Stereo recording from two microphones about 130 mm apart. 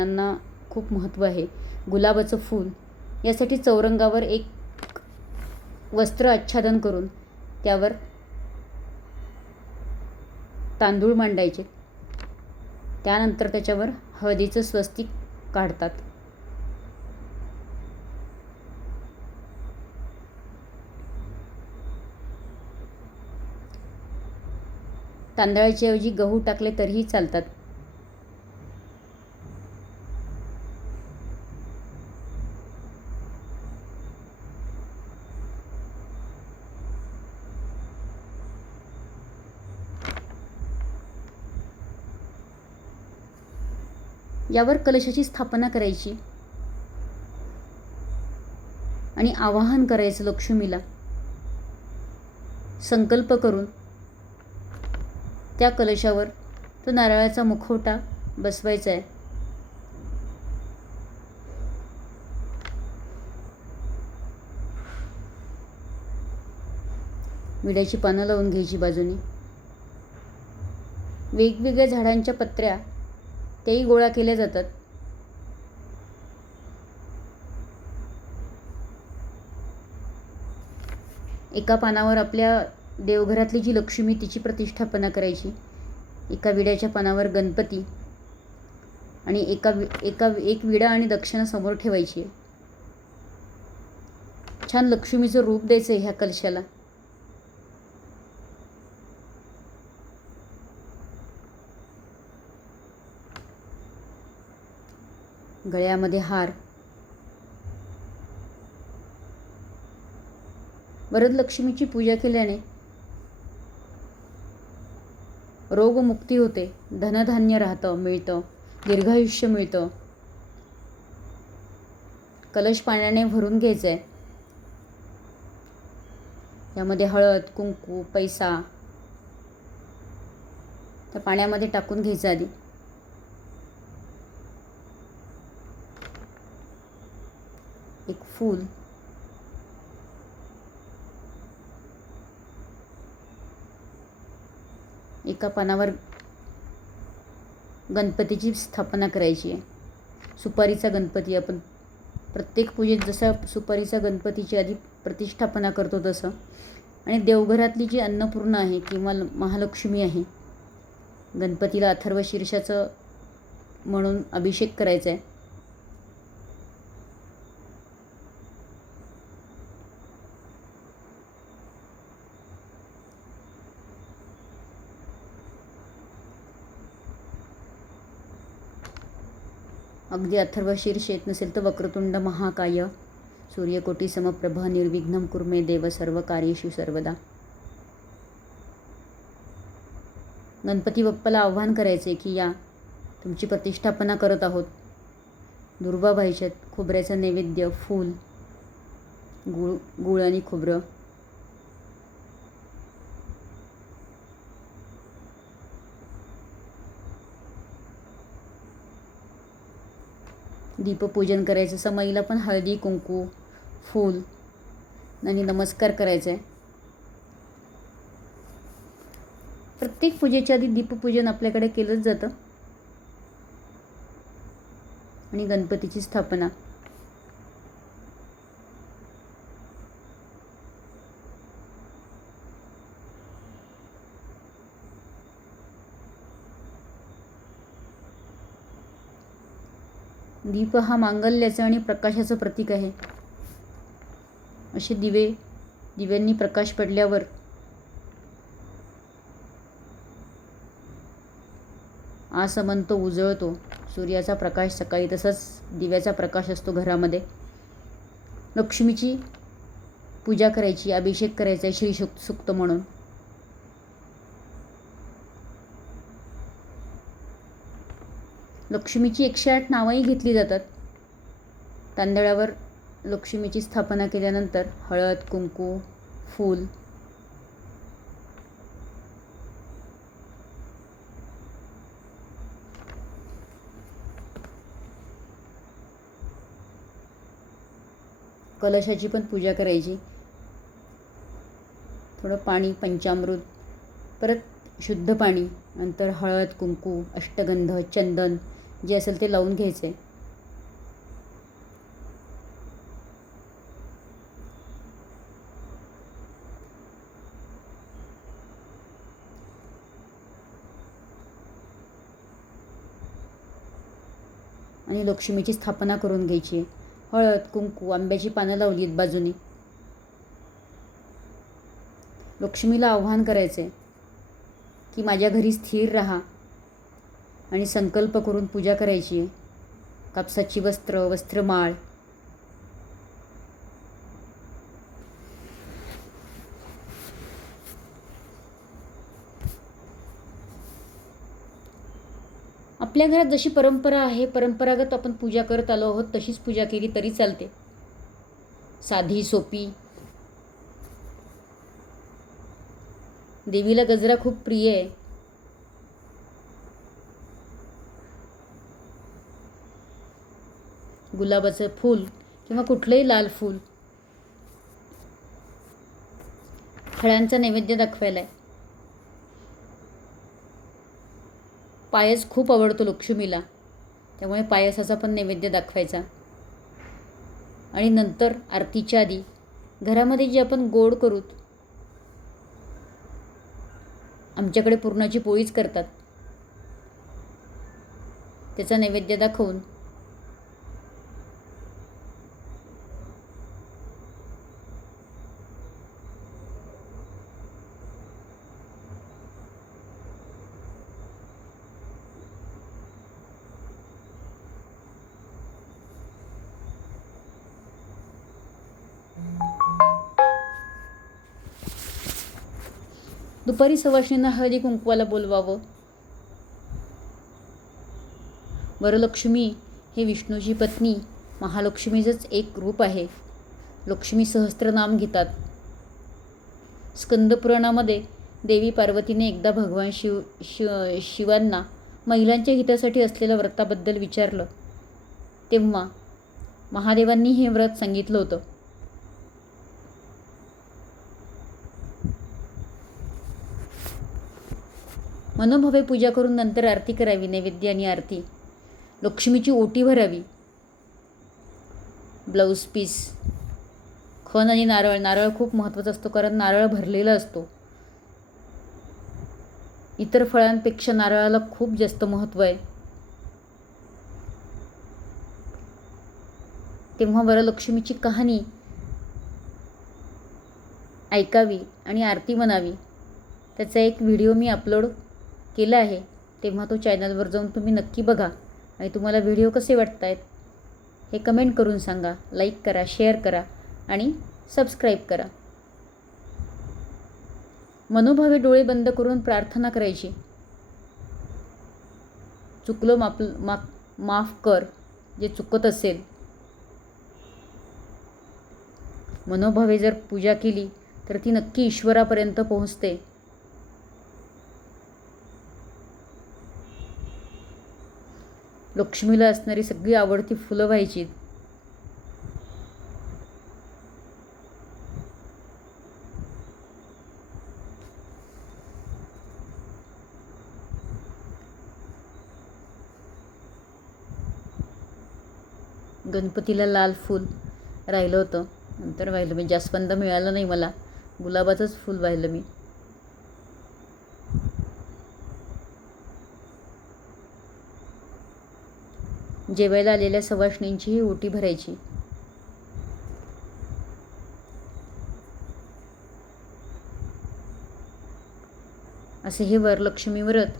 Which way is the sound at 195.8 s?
25° left (ahead or behind).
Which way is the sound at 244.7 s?
25° left (ahead or behind).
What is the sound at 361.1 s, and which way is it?
A woman's voice, 35° left (ahead or behind).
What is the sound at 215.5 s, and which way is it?
A woman's voice, 25° left (ahead or behind).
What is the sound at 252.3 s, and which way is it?
Speech, 25° left (ahead or behind).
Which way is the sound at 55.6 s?
25° left (ahead or behind).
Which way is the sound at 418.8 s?
40° left (ahead or behind).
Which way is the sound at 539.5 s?
40° left (ahead or behind).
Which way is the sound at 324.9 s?
25° left (ahead or behind).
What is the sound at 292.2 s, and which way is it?
A woman's voice, 25° left (ahead or behind).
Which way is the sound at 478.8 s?
35° left (ahead or behind).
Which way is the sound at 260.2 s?
30° left (ahead or behind).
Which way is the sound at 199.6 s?
20° left (ahead or behind).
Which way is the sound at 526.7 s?
35° left (ahead or behind).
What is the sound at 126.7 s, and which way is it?
Speech, 25° left (ahead or behind).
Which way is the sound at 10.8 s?
30° left (ahead or behind).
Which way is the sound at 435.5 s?
35° left (ahead or behind).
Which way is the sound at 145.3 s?
25° left (ahead or behind).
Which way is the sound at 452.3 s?
40° left (ahead or behind).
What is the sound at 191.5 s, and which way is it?
A woman's voice, 25° left (ahead or behind).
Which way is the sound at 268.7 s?
25° left (ahead or behind).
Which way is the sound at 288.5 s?
25° left (ahead or behind).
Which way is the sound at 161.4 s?
25° left (ahead or behind).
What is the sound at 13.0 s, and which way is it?
A woman's voice, 30° left (ahead or behind).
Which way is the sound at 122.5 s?
25° left (ahead or behind).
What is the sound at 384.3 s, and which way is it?
A woman's voice, 40° left (ahead or behind).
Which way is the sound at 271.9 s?
25° left (ahead or behind).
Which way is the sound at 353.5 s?
35° left (ahead or behind).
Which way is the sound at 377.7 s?
40° left (ahead or behind).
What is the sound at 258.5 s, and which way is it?
Speech, 25° left (ahead or behind).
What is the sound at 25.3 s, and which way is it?
A woman's voice, 30° left (ahead or behind).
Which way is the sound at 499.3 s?
35° left (ahead or behind).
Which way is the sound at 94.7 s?
25° left (ahead or behind).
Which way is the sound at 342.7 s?
40° left (ahead or behind).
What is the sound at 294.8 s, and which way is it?
A woman's voice, 30° left (ahead or behind).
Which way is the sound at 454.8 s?
40° left (ahead or behind).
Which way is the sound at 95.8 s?
25° left (ahead or behind).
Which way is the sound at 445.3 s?
35° left (ahead or behind).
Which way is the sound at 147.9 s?
25° left (ahead or behind).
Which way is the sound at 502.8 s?
40° left (ahead or behind).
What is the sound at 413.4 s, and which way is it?
A woman's voice, 40° left (ahead or behind).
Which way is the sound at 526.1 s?
35° left (ahead or behind).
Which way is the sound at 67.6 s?
25° left (ahead or behind).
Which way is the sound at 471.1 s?
35° left (ahead or behind).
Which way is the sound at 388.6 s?
40° left (ahead or behind).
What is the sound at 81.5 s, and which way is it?
Speech, 30° left (ahead or behind).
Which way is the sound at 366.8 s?
40° left (ahead or behind).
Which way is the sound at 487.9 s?
35° left (ahead or behind).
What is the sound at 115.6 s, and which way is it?
A woman's voice, 25° left (ahead or behind).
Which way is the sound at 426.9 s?
35° left (ahead or behind).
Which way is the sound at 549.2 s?
40° left (ahead or behind).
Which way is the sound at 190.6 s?
25° left (ahead or behind).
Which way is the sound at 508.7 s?
35° left (ahead or behind).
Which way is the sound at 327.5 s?
25° left (ahead or behind).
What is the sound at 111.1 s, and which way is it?
A woman's voice, 25° left (ahead or behind).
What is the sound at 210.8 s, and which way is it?
A woman's voice, 25° left (ahead or behind).